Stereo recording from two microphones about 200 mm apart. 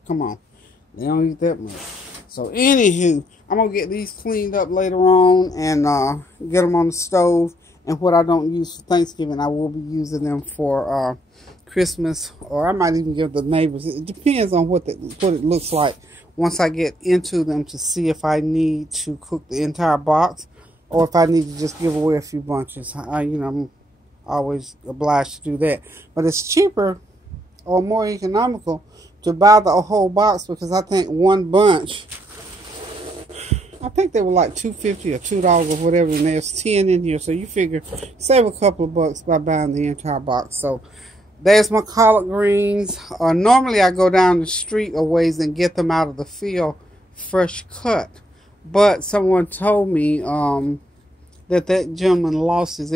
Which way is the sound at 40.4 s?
10° right (ahead or behind).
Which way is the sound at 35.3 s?
35° right (ahead or behind).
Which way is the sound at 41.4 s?
Centre (ahead or behind).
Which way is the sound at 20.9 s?
20° right (ahead or behind).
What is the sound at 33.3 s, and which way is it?
Speech, 35° right (ahead or behind).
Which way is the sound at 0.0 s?
40° left (ahead or behind).